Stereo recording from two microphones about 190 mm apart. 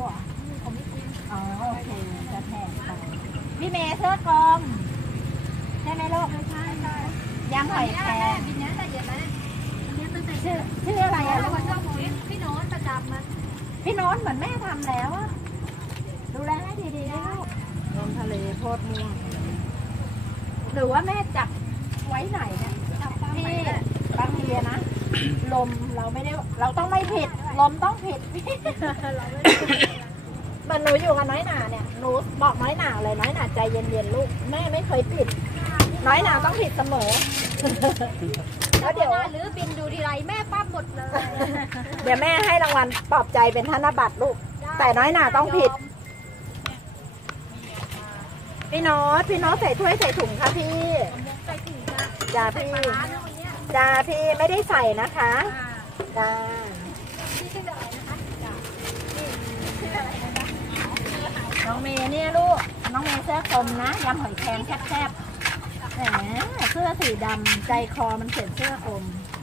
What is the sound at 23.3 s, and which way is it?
Vehicle, 10° left (ahead or behind).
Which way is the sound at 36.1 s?
20° left (ahead or behind).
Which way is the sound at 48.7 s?
10° right (ahead or behind).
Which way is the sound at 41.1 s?
15° right (ahead or behind).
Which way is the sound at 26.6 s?
5° left (ahead or behind).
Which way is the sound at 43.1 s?
15° right (ahead or behind).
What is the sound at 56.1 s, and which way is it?
Speech, 20° right (ahead or behind).